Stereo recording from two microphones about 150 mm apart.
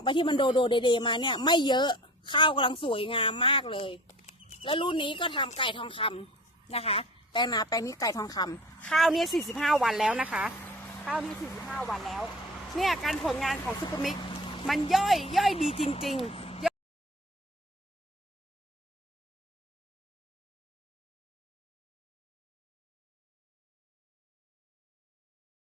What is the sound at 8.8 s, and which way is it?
Speech, centre (ahead or behind).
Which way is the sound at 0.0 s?
30° left (ahead or behind).